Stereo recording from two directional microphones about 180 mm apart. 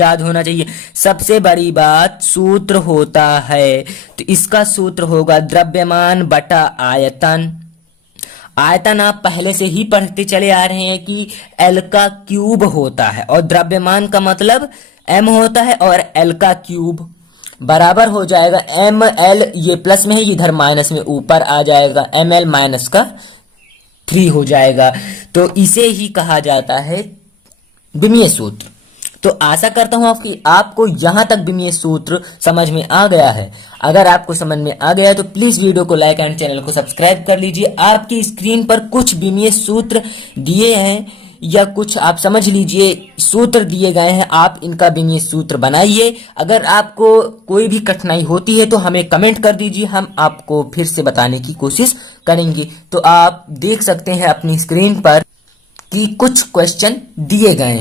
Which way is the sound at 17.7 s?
25° left (ahead or behind).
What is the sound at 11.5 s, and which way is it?
Speech, 45° left (ahead or behind).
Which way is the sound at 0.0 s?
50° left (ahead or behind).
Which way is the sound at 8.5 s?
45° left (ahead or behind).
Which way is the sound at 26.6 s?
20° left (ahead or behind).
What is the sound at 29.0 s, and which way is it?
Speech, 45° left (ahead or behind).